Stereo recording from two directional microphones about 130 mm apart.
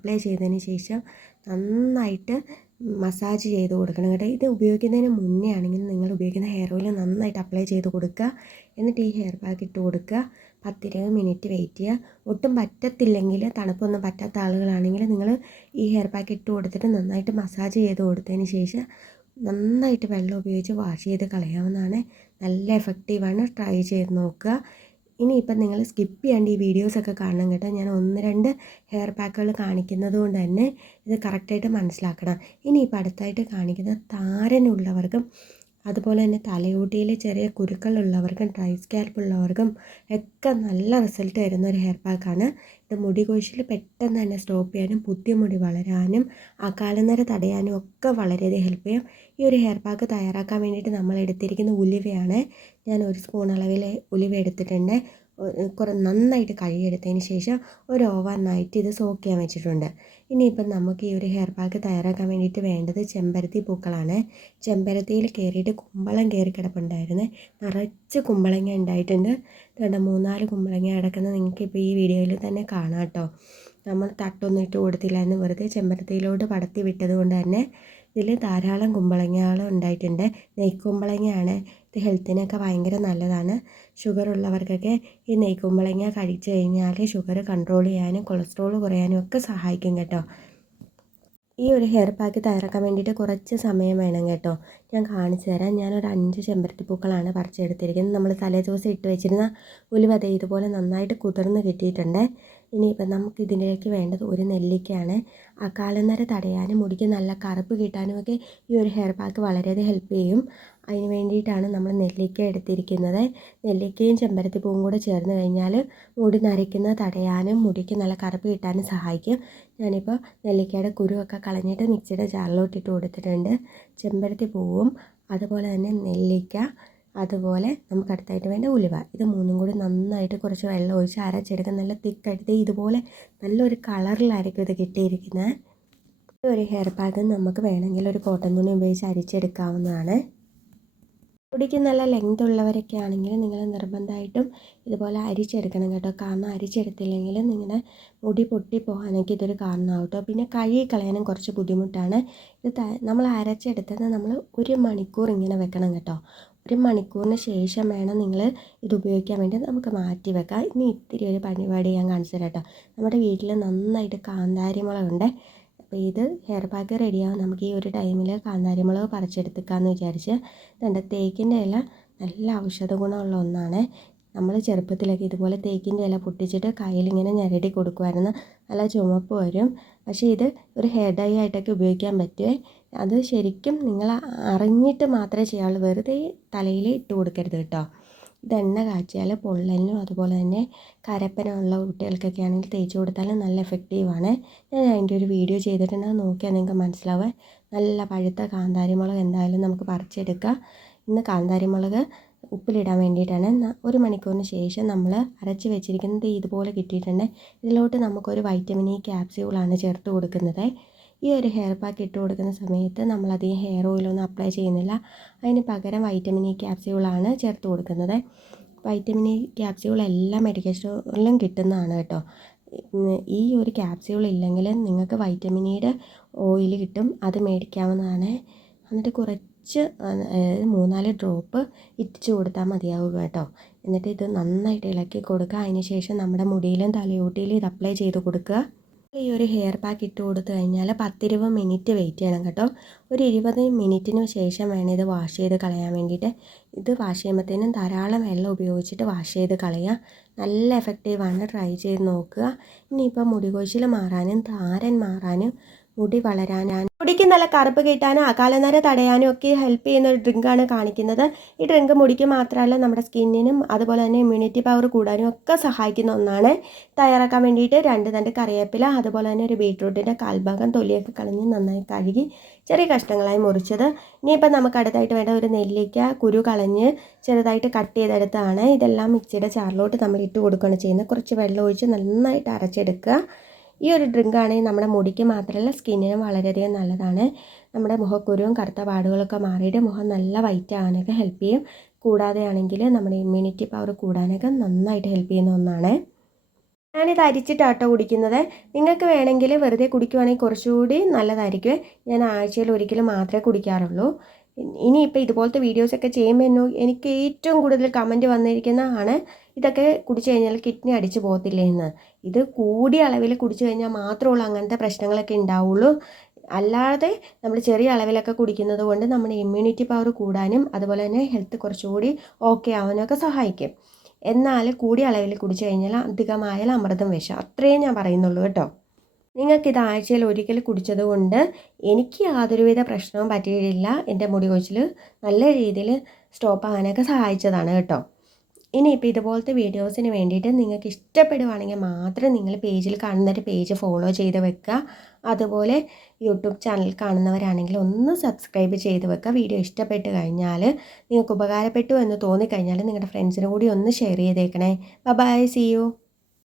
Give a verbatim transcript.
Apply ചെയ്തതിന് ശേഷം നന്നായിട്ട് മസാജ് ചെയ്ത് കൊടുക്കണം കേട്ടോ. ഇത് ഉപയോഗിക്കുന്നതിന് മുന്നേ ആണെങ്കിൽ നിങ്ങൾ ഉപയോഗിക്കുന്ന ഹെയർ ഓയിൽ നന്നായിട്ട് അപ്ലൈ ചെയ്ത് കൊടുക്കുക. എന്നിട്ട് ഈ ഹെയർ പാക്ക് ഇട്ട് കൊടുക്കുക. പത്തിരുപത് മിനിറ്റ് വെയിറ്റ് ചെയ്യുക. ഒട്ടും പറ്റത്തില്ലെങ്കിൽ, തണുപ്പൊന്നും പറ്റാത്ത ആളുകളാണെങ്കിൽ നിങ്ങൾ ഈ ഹെയർ പാക്ക് ഇട്ട് കൊടുത്തിട്ട് നന്നായിട്ട് മസാജ് ചെയ്ത് കൊടുത്തതിന് ശേഷം നന്നായിട്ട് വെള്ളം ഉപയോഗിച്ച് വാഷ് ചെയ്ത് കളയാവുന്നതാണ്. നല്ല എഫക്റ്റീവാണ്. ട്രൈ ചെയ്ത് നോക്കുക. ഇനിയിപ്പം നിങ്ങൾ സ്കിപ്പ് ചെയ്യാണ്ട് ഈ വീഡിയോസൊക്കെ കാണണം കേട്ടോ. ഞാൻ ഒന്ന് രണ്ട് ഹെയർ പാക്കുകൾ കാണിക്കുന്നത് കൊണ്ട് തന്നെ ഇത് കറക്റ്റായിട്ട് മനസ്സിലാക്കണം. ഇനിയിപ്പോൾ അടുത്തായിട്ട് കാണിക്കുന്ന താരനുള്ളവർക്കും അതുപോലെ തന്നെ തലയോട്ടിയിൽ ചെറിയ കുരുക്കളുള്ളവർക്കും ഡ്രൈ സ്കാൽപ്പ് ഉള്ളവർക്കും ഒക്കെ നല്ല റിസൾട്ട് തരുന്ന ഒരു ഹെയർ പാക്കാണ് ഇത്. മുടി കൊഴിച്ചിൽ പെട്ടെന്ന് തന്നെ സ്റ്റോപ്പ് ചെയ്യാനും പുതിയ മുടി വളരാനും അകാലനര തടയാനും ഒക്കെ വളരെയധികം ഹെൽപ്പ് ചെയ്യും. ഈ ഒരു ഹെയർ പാക്ക് തയ്യാറാക്കാൻ വേണ്ടിയിട്ട് നമ്മൾ എടുത്തിരിക്കുന്ന ഉലുവയാണ്. ഞാൻ ഒരു സ്പൂൺ അളവിൽ ഉലുവ എടുത്തിട്ടുണ്ട്. കുറേ നന്നായിട്ട് കഴുകിയെടുത്തതിന് ശേഷം ഒരു ഓവർ നൈറ്റ് ഇത് സോക്ക് ചെയ്യാൻ വെച്ചിട്ടുണ്ട്. ഇനിയിപ്പം നമുക്ക് ഈ ഒരു ഹെയർ പാക്ക് തയ്യാറാക്കാൻ വേണ്ടിയിട്ട് വേണ്ടത് ചെമ്പരത്തി പൂക്കളാണ്. ചെമ്പരത്തിയിൽ കയറിയിട്ട് കുമ്പളം കയറി കിടപ്പുണ്ടായിരുന്നു. നിറച്ച് കുമ്പളങ്ങ ഉണ്ടായിട്ടുണ്ട്. രണ്ട് മൂന്നാല് കുമ്പളങ്ങ കിടക്കുന്നത് നിങ്ങൾക്ക് ഇപ്പോൾ ഈ വീഡിയോയിൽ തന്നെ കാണാം കേട്ടോ. നമ്മൾ തട്ടൊന്നും ഇട്ട് കൊടുത്തില്ലായിരുന്നു, വെറുതെ ചെമ്പരത്തിയിലോട്ട് പടത്തി വിട്ടത് കൊണ്ട് തന്നെ ഇതിൽ ധാരാളം കുമ്പളങ്ങകൾ ഉണ്ടായിട്ടുണ്ട്. നെയ്ക്കുമ്പളങ്ങയാണ്. ഇത് ഹെൽത്തിനൊക്കെ ഭയങ്കര നല്ലതാണ്. ഷുഗർ ഉള്ളവർക്കൊക്കെ ഈ നെയ്ക്കുമ്പളങ്ങ കഴിച്ചു കഴിഞ്ഞാൽ ഷുഗർ കൺട്രോൾ ചെയ്യാനും കൊളസ്ട്രോൾ കുറയാനും ഒക്കെ സഹായിക്കും കേട്ടോ. ഈ ഒരു ഹെയർ പാക്ക് തയ്യാറാക്കാൻ വേണ്ടിയിട്ട് കുറച്ച് സമയം വേണം കേട്ടോ. ഞാൻ കാണിച്ചു തരാം. ഞാനൊരു അഞ്ച് ചെമ്പരത്തിപ്പൂക്കളാണ് പറിച്ചെടുത്തിരിക്കുന്നത്. നമ്മൾ തലേ ദിവസം ഇട്ട് വെച്ചിരുന്ന ഉലുവ ദേ ഇതുപോലെ നന്നായിട്ട് കുതിർന്ന് കിട്ടിയിട്ടുണ്ട്. ഇനിയിപ്പം നമുക്ക് ഇതിലേക്ക് വേണ്ടത് ഒരു നെല്ലിക്കയാണ്. അകാലനര തടയാനും മുടിക്ക് നല്ല കറുപ്പ് കിട്ടാനും ഒക്കെ ഈ ഒരു ഹെയർ പാക്ക് വളരെയധികം ഹെൽപ്പ് ചെയ്യും. അതിന് വേണ്ടിയിട്ടാണ് നമ്മൾ നെല്ലിക്ക എടുത്തിരിക്കുന്നത്. നെല്ലിക്കയും ചെമ്പരത്തിപ്പൂവും കൂടെ ചേർന്ന് കഴിഞ്ഞാൽ മുടി നരയ്ക്കുന്നത് തടയാനും മുടിക്ക് നല്ല കറുപ്പ് കിട്ടാനും സഹായിക്കും. ഞാനിപ്പോൾ നെല്ലിക്കയുടെ കുരുവൊക്കെ കളഞ്ഞിട്ട് മിക്സിയുടെ ജാറിലോട്ടിട്ട് കൊടുത്തിട്ടുണ്ട്. ചെമ്പരത്തിപ്പൂവും അതുപോലെ തന്നെ നെല്ലിക്ക, അതുപോലെ നമുക്ക് അടുത്തായിട്ട് വേണ്ട ഉലുവ, ഇത് മൂന്നും കൂടി നന്നായിട്ട് കുറച്ച് വെള്ളം ഒഴിച്ച് അരച്ചെടുക്കാൻ നല്ല തിക്കായിട്ട് ഇതുപോലെ നല്ലൊരു കളറിലായിരിക്കും ഇത് കിട്ടിയിരിക്കുന്നത്. ഒരു ഹെയർ പാക്ക് നമുക്ക് വേണമെങ്കിൽ ഒരു കോട്ടൺ തുണി ഉപയോഗിച്ച് അരിച്ചെടുക്കാവുന്നതാണ്. മുടിക്ക് നല്ല ലെങ്ത് ഉള്ളവരൊക്കെ ആണെങ്കിൽ നിങ്ങൾ നിർബന്ധമായിട്ടും ഇതുപോലെ അരിച്ചെടുക്കണം കേട്ടോ. കാരണം അരിച്ചെടുത്തില്ലെങ്കിൽ നിങ്ങളുടെ മുടി പൊട്ടിപ്പോകാനൊക്കെ ഇതൊരു കാരണമാവും കേട്ടോ. പിന്നെ കഴുകി കളയാനും കുറച്ച് ബുദ്ധിമുട്ടാണ്. ഇത് നമ്മൾ അരച്ചെടുത്തത് നമ്മൾ ഒരു മണിക്കൂർ ഇങ്ങനെ വെക്കണം കേട്ടോ. ഒരു മണിക്കൂറിന് ശേഷം വേണം നിങ്ങൾ ഇത് ഉപയോഗിക്കാൻ വേണ്ടി നമുക്ക് മാറ്റി വെക്കാം. ഇനി ഇത്തിരി ഒരു പരിപാടി ഞാൻ കാണിച്ചു തരാം കേട്ടോ. നമ്മുടെ വീട്ടിൽ നന്നായിട്ട് കാന്താരി മുളകുണ്ട്. അപ്പോൾ ഇത് ഹെയർ പാക്ക് റെഡിയാവും. നമുക്ക് ഈ ഒരു ടൈമിൽ കാന്താരി മുളക് പറിച്ചെടുത്തേക്കാമെന്ന് വിചാരിച്ച്. ഇതുണ്ട് തേക്കിൻ്റെ ഇല നല്ല ഔഷധ ഗുണമുള്ള ഒന്നാണ്. നമ്മൾ ചെറുപ്പത്തിലൊക്കെ ഇതുപോലെ തേക്കിൻ്റെ ഇല പൊട്ടിച്ചിട്ട് കയ്യിലിങ്ങനെ ഞെരടി കൊടുക്കുമായിരുന്നു. നല്ല ചുമപ്പ് വരും. പക്ഷേ ഇത് ഒരു ഹെയർ ഡൈ ആയിട്ടൊക്കെ ഉപയോഗിക്കാൻ പറ്റുമേ. അത് ശരിക്കും നിങ്ങൾ അറിഞ്ഞിട്ട് മാത്രമേ ചെയ്യാവുള്ളൂ. വെറുതെ തലയിൽ ഇട്ട് കൊടുക്കരുത് കേട്ടോ. ഇത് എണ്ണ കാച്ചിയാൽ പൊള്ളലിനും അതുപോലെ തന്നെ കരപ്പനുള്ള കുട്ടികൾക്കൊക്കെ ആണെങ്കിൽ തേച്ച് കൊടുത്താൽ നല്ല എഫക്റ്റീവാണ്. ഞാൻ അതിൻ്റെ ഒരു വീഡിയോ ചെയ്തിട്ടുണ്ട്, അത് നോക്കിയാൽ നിങ്ങൾക്ക് മനസ്സിലാവുക. നല്ല പഴുത്ത കാന്താരിമുളക് എന്തായാലും നമുക്ക് പറിച്ചെടുക്കുക. ഇന്ന് കാന്താരിമുളക് ഉപ്പിലിടാൻ വേണ്ടിയിട്ടാണ്. ഒരു മണിക്കൂറിന് ശേഷം നമ്മൾ അരച്ച് വെച്ചിരിക്കുന്നത് ഇതുപോലെ കിട്ടിയിട്ടുണ്ട്. ഇതിലോട്ട് നമുക്കൊരു വൈറ്റമിൻ ഇ ക്യാപ്സ്യൂളാണ് ചേർത്ത് കൊടുക്കുന്നത്. ഈ ഒരു ഹെയർ പാക്ക് ഇട്ട് കൊടുക്കുന്ന സമയത്ത് നമ്മളധികം ഹെയർ ഓയിലൊന്നും അപ്ലൈ ചെയ്യുന്നില്ല. അതിന് പകരം വൈറ്റമിൻ ഇ ക്യാപ്സ്യൂളാണ് ചേർത്ത് കൊടുക്കുന്നത്. വൈറ്റമിൻ ഇ ക്യാപ്സ്യൂൾ എല്ലാ മെഡിക്കൽ സ്റ്റോറിലും കിട്ടുന്നതാണ് കേട്ടോ. ഈ ഒരു ക്യാപ്സ്യൂൾ ഇല്ലെങ്കിൽ നിങ്ങൾക്ക് വൈറ്റമിൻ ഇയുടെ ഓയിൽ കിട്ടും, അത് മേടിക്കാവുന്നതാണ്. എന്നിട്ട് കുറച്ച് മൂന്നാല് ഡ്രോപ്പ് ഇറ്റിച്ച് കൊടുത്താൽ മതിയാവുക കേട്ടോ. എന്നിട്ട് ഇത് നന്നായിട്ട് ഇളക്കി കൊടുക്കുക. അതിന് ശേഷം നമ്മുടെ മുടിയിലും തലയോട്ടിയിലും ഇത് അപ്ലൈ ചെയ്ത് കൊടുക്കുക. ഈ ഒരു ഹെയർ പാക്ക് ഇട്ട് കൊടുത്തു കഴിഞ്ഞാൽ പത്തിരുപത് മിനിറ്റ് വെയിറ്റ് ചെയ്യണം കേട്ടോ. ഒരു ഇരുപത് മിനിറ്റിന് ശേഷം വേണം ഇത് വാഷ് ചെയ്ത് കളയാൻ വേണ്ടിയിട്ട്. ഇത് വാഷ് ചെയ്യുമ്പോഴത്തേനും ധാരാളം വെള്ളം ഉപയോഗിച്ചിട്ട് വാഷ് ചെയ്ത് കളയുക. നല്ല എഫക്റ്റീവാണ്, ട്രൈ ചെയ്ത് നോക്കുക. ഇനിയിപ്പോൾ മുടി കൊഴിച്ചിൽ മാറാനും താരൻ മാറാനും മുടി വളരാനും മുടിക്ക് നല്ല കറുപ്പ് കിട്ടാനും അകാലനര തടയാനും ഒക്കെ ഹെൽപ്പ് ചെയ്യുന്ന ഒരു ഡ്രിങ്കാണ് കാണിക്കുന്നത്. ഈ ഡ്രിങ്ക് മുടിക്ക് മാത്രമല്ല നമ്മുടെ സ്കിന്നിനും അതുപോലെ തന്നെ ഇമ്മ്യൂണിറ്റി പവർ കൂടാനും ഒക്കെ സഹായിക്കുന്ന ഒന്നാണ്. തയ്യാറാക്കാൻ വേണ്ടിയിട്ട് രണ്ട് തണ്ട് കറിവേപ്പില, അതുപോലെ തന്നെ ഒരു ബീട്രൂട്ടിൻ്റെ കാൽഭാഗം തൊലിയൊക്കെ കളഞ്ഞ് നന്നായി കഴുകി ചെറിയ കഷ്ണങ്ങളായി മുറിച്ചത്. ഇനിയിപ്പോൾ നമുക്ക് അടുത്തായിട്ട് വേണ്ട ഒരു നെല്ലിക്ക കുരു കളഞ്ഞ് ചെറുതായിട്ട് കട്ട് ചെയ്തെടുത്താണ്. ഇതെല്ലാം മിക്സിയുടെ ചാറിലോട്ട് നമ്മൾ ഇട്ട് കൊടുക്കുകയാണ് ചെയ്യുന്നത്. കുറച്ച് വെള്ളം ഒഴിച്ച് നന്നായിട്ട് അരച്ചെടുക്കുക. ഈ ഒരു ഡ്രിങ്കാണെങ്കിൽ നമ്മുടെ മുടിക്ക് മാത്രമല്ല സ്കിന്നിനും വളരെയധികം നല്ലതാണ്. നമ്മുടെ മുഖക്കുരുവും കറുത്ത പാടുകളൊക്കെ മാറിയിട്ട് മുഖം നല്ല വൈറ്റ് ആകാനൊക്കെ ഹെൽപ്പ് ചെയ്യും. കൂടാതെ ആണെങ്കിൽ നമ്മുടെ ഇമ്മ്യൂണിറ്റി പവർ കൂടാനൊക്കെ നന്നായിട്ട് ഹെൽപ്പ് ചെയ്യുന്ന ഒന്നാണ്. ഞാനിത് അരിച്ചിട്ടാട്ടോ കുടിക്കുന്നത്. നിങ്ങൾക്ക് വേണമെങ്കിൽ വെറുതെ കുടിക്കുവാണെങ്കിൽ കുറച്ചുകൂടി നല്ലതായിരിക്കും. ഞാൻ ആഴ്ചയിൽ ഒരിക്കലും മാത്രമേ കുടിക്കാറുള്ളൂ. ഇനിയിപ്പോൾ ഇതുപോലത്തെ വീഡിയോസൊക്കെ ചെയ്യുമ്പോൾ എനിക്ക് ഏറ്റവും കൂടുതൽ കമൻറ്റ് വന്നിരിക്കുന്നതാണ് ഇതൊക്കെ കുടിച്ചു കഴിഞ്ഞാൽ കിഡ്നി അടിച്ചു പോകത്തില്ലേ എന്ന്. ഇത് കൂടിയ അളവിൽ കുടിച്ചു കഴിഞ്ഞാൽ മാത്രമുള്ളൂ അങ്ങനത്തെ പ്രശ്നങ്ങളൊക്കെ ഉണ്ടാവുള്ളൂ. അല്ലാതെ നമ്മൾ ചെറിയ അളവിലൊക്കെ കുടിക്കുന്നത് കൊണ്ട് നമ്മുടെ ഇമ്മ്യൂണിറ്റി പവർ കൂടാനും അതുപോലെ തന്നെ ഹെൽത്ത് കുറച്ചുകൂടി ഓക്കെ ആവാനൊക്കെ സഹായിക്കും. എന്നാൽ കൂടിയ അളവിൽ കുടിച്ചു കഴിഞ്ഞാൽ അധികമായാൽ അമൃതം വിഷം, അത്രയും ഞാൻ പറയുന്നുള്ളൂ കേട്ടോ. നിങ്ങൾക്കിത് ആഴ്ചയിൽ ഒരിക്കൽ കുടിച്ചത് കൊണ്ട് എനിക്ക് യാതൊരുവിധ പ്രശ്നവും പറ്റിയിട്ടില്ല. എൻ്റെ മുടി കൊഴിച്ചിൽ നല്ല രീതിയിൽ സ്റ്റോപ്പ് ആകാനൊക്കെ സഹായിച്ചതാണ് കേട്ടോ. ഇനിയിപ്പോൾ ഇതുപോലത്തെ വീഡിയോസിന് വേണ്ടിയിട്ട് നിങ്ങൾക്ക് ഇഷ്ടപ്പെടുവാണെങ്കിൽ മാത്രം നിങ്ങൾ പേജിൽ കാണുന്നൊരു പേജ് ഫോളോ ചെയ്ത് വെക്കുക. അതുപോലെ യൂട്യൂബ് ചാനൽ കാണുന്നവരാണെങ്കിൽ ഒന്ന് സബ്സ്ക്രൈബ് ചെയ്ത് വെക്കുക. വീഡിയോ ഇഷ്ടപ്പെട്ട് കഴിഞ്ഞാൽ നിങ്ങൾക്ക് ഉപകാരപ്പെട്ടു എന്ന് തോന്നിക്കഴിഞ്ഞാൽ നിങ്ങളുടെ ഫ്രണ്ട്സിന് കൂടി ഒന്ന് ഷെയർ ചെയ്തേക്കണേ. By, see you.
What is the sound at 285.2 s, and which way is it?
Speech, 10° right (ahead or behind).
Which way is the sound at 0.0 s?
20° right (ahead or behind).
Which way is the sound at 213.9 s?
5° right (ahead or behind).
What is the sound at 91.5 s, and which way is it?
A woman's voice, 15° right (ahead or behind).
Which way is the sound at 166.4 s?
10° right (ahead or behind).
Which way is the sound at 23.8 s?
25° right (ahead or behind).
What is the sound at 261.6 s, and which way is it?
A woman's voice, 15° right (ahead or behind).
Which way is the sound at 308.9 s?
10° right (ahead or behind).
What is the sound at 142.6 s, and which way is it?
Speech, 10° right (ahead or behind).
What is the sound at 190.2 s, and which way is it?
Speech, 5° right (ahead or behind).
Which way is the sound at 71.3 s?
10° right (ahead or behind).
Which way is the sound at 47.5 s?
20° right (ahead or behind).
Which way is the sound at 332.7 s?
5° right (ahead or behind).